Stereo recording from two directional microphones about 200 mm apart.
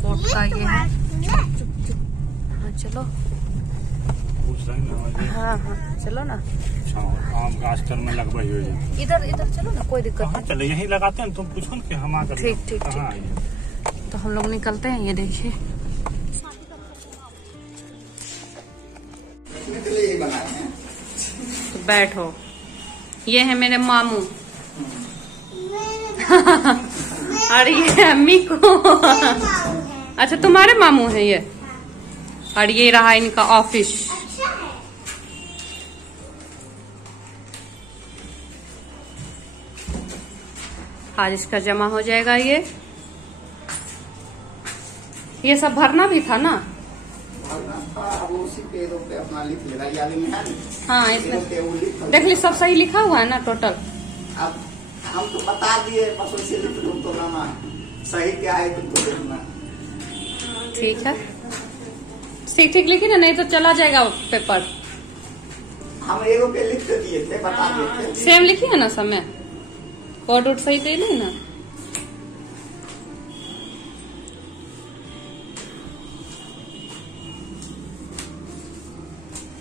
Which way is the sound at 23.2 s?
5° left (ahead or behind).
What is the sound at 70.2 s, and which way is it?
A woman's voice, 30° left (ahead or behind).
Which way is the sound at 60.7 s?
15° left (ahead or behind).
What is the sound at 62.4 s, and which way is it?
A woman's voice, 20° left (ahead or behind).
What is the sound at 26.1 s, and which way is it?
A child's voice, 5° left (ahead or behind).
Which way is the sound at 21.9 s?
10° left (ahead or behind).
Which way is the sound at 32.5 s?
5° left (ahead or behind).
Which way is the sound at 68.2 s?
25° left (ahead or behind).